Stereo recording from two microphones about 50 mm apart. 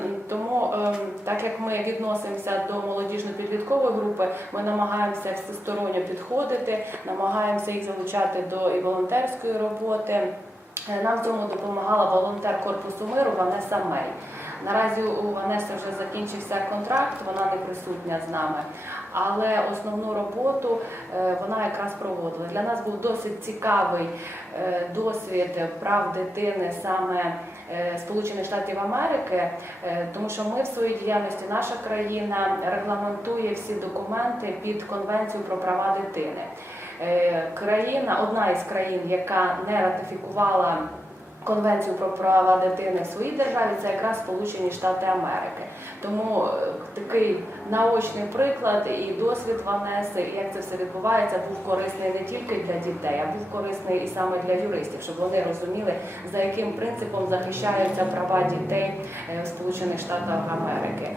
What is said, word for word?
Тому, так як ми відносимося до молодіжно-підліткової групи, ми намагаємося всесторонньо підходити, намагаємося їх залучати до і волонтерської роботи. Нам в цьому допомагала волонтер Корпусу миру Ванеса Мей. Наразі у Ванеси вже закінчився контракт, вона не присутня з нами, але основну роботу вона якраз проводила. Для нас був досить цікавий досвід прав дитини саме Сполучених Штатів Америки, тому що ми в своїй діяльності, наша країна регламентує всі документи під Конвенцію про права дитини. Країна, одна із країн, яка не ратифікувала Конвенцію про права дитини в своїй державі, це якраз Сполучені Штати Америки. Тому такий наочний приклад і досвід Ванеси, і як це все відбувається, був корисний не тільки для дітей, а був корисний і саме для юристів, щоб вони розуміли, за яким принципом захищаються права дітей в Сполучених Штатах Америки.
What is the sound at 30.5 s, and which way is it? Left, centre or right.
A woman's voice, right.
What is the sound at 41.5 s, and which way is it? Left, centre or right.
A woman's voice, right.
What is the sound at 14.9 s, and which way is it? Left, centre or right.
A woman's voice, right.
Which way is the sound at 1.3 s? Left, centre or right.
Right.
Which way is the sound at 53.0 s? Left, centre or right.
Right.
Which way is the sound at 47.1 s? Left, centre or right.
Right.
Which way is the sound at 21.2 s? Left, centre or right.
Right.